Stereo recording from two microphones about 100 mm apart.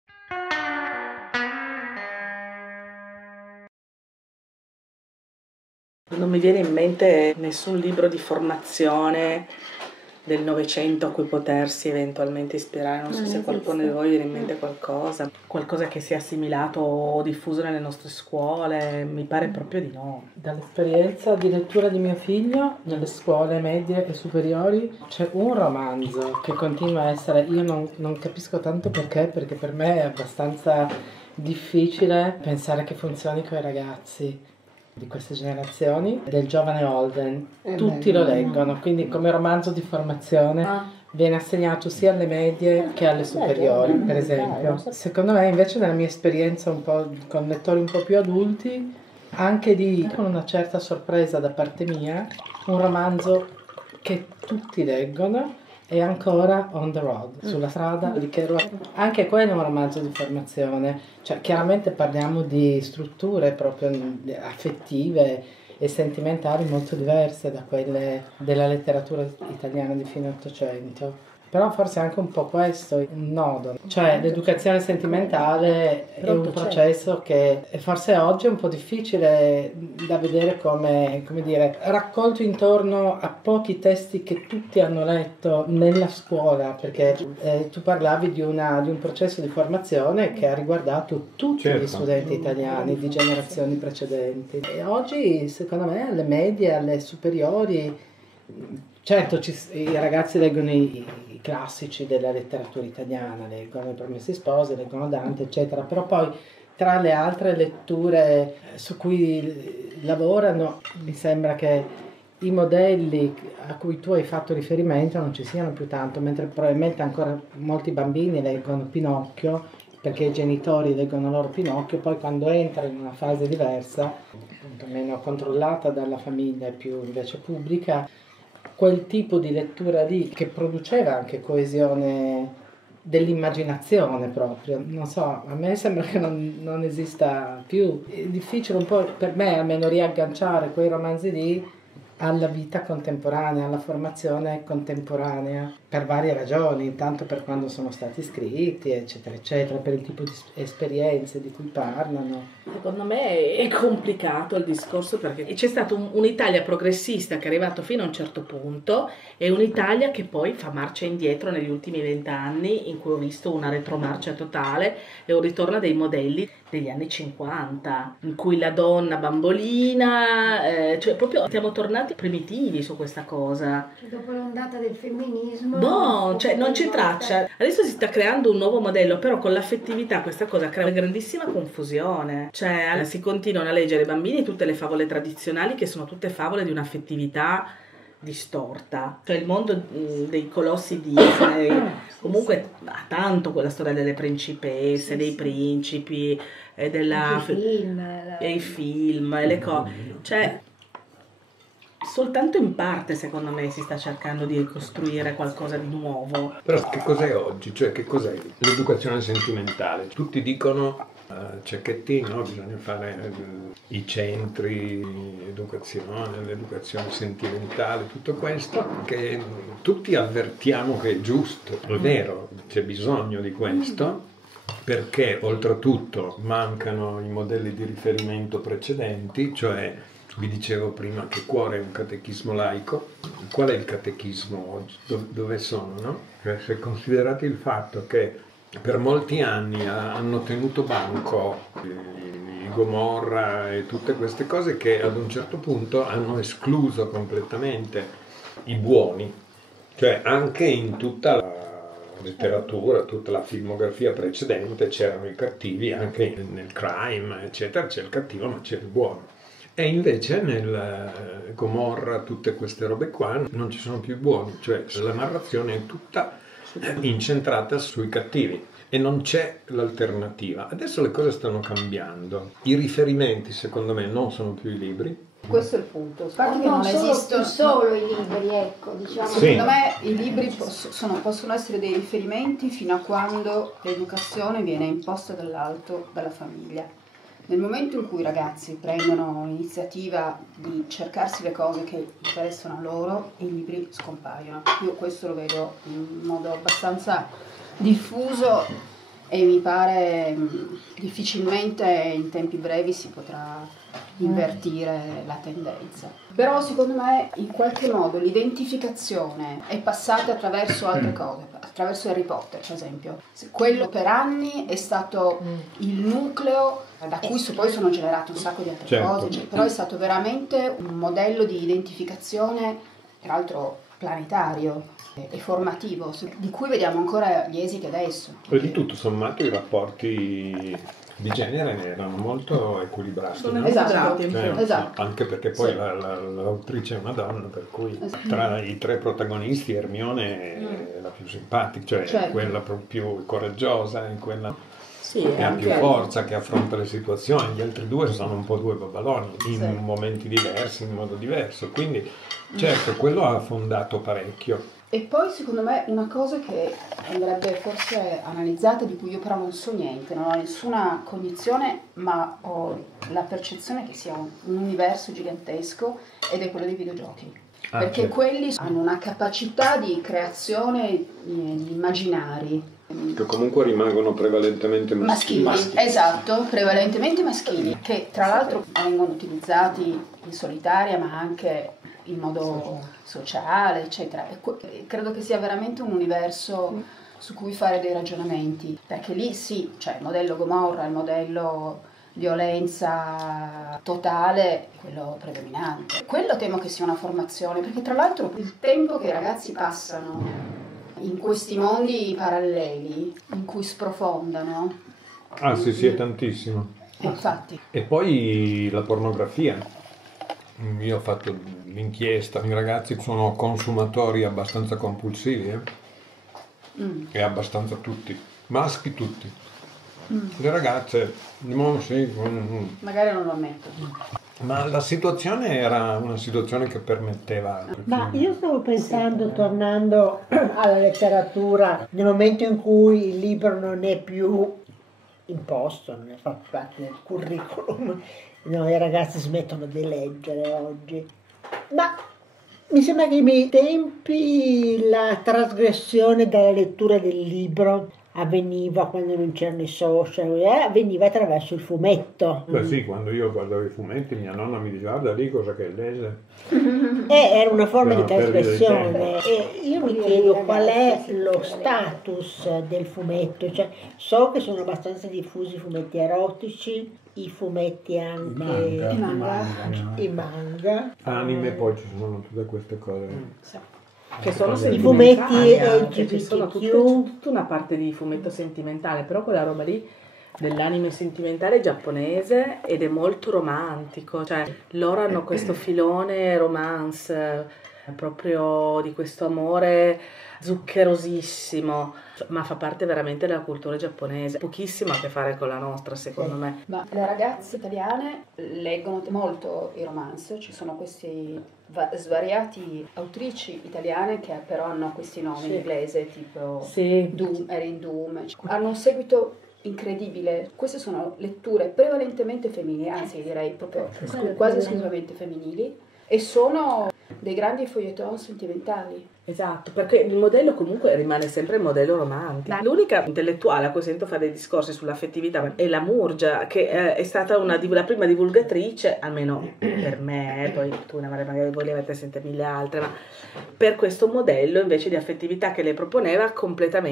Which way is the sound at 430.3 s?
30° right (ahead or behind).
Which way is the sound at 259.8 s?
10° left (ahead or behind).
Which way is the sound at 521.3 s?
35° left (ahead or behind).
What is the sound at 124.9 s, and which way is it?
Speech, 5° left (ahead or behind).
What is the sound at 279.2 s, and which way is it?
Speech, centre (ahead or behind).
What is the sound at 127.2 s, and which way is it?
Speech, 5° left (ahead or behind).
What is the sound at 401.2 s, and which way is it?
Speech, centre (ahead or behind).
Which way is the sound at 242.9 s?
10° left (ahead or behind).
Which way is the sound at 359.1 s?
Centre (ahead or behind).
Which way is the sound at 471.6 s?
10° right (ahead or behind).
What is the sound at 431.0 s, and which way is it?
Speech, 40° right (ahead or behind).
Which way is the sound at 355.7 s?
5° right (ahead or behind).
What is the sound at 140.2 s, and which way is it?
Speech, centre (ahead or behind).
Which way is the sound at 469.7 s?
15° right (ahead or behind).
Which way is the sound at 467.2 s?
10° right (ahead or behind).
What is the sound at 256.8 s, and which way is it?
Speech, 10° left (ahead or behind).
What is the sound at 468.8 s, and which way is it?
Speech, 25° left (ahead or behind).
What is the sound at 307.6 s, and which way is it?
Speech, 30° right (ahead or behind).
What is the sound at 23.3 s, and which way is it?
Speech, 20° left (ahead or behind).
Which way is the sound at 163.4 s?
5° left (ahead or behind).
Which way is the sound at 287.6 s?
Centre (ahead or behind).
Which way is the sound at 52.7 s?
40° right (ahead or behind).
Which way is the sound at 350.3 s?
10° left (ahead or behind).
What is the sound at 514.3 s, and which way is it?
Speech, 5° right (ahead or behind).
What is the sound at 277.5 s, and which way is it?
Speech, 35° left (ahead or behind).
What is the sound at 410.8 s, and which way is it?
Speech, 15° left (ahead or behind).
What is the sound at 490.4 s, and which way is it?
Speech, 5° left (ahead or behind).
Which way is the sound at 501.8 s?
Centre (ahead or behind).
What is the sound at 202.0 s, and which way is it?
Speech, centre (ahead or behind).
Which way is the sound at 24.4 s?
5° left (ahead or behind).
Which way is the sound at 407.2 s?
5° right (ahead or behind).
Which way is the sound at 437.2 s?
5° right (ahead or behind).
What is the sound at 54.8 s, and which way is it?
Speech, centre (ahead or behind).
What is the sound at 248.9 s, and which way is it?
Speech, 10° left (ahead or behind).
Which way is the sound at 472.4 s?
35° right (ahead or behind).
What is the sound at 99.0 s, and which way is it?
Speech, 5° left (ahead or behind).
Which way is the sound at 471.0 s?
25° right (ahead or behind).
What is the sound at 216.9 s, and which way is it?
Speech, 10° left (ahead or behind).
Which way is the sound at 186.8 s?
Centre (ahead or behind).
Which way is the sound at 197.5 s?
20° left (ahead or behind).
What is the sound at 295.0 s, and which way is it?
Speech, centre (ahead or behind).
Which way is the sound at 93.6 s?
Centre (ahead or behind).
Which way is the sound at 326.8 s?
Centre (ahead or behind).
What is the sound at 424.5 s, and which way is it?
A woman's voice, 10° left (ahead or behind).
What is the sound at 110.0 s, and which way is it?
Speech, 5° left (ahead or behind).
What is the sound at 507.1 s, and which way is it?
Speech, centre (ahead or behind).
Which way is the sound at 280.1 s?
Centre (ahead or behind).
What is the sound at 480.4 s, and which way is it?
Speech, 50° left (ahead or behind).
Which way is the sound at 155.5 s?
10° left (ahead or behind).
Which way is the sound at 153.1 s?
65° left (ahead or behind).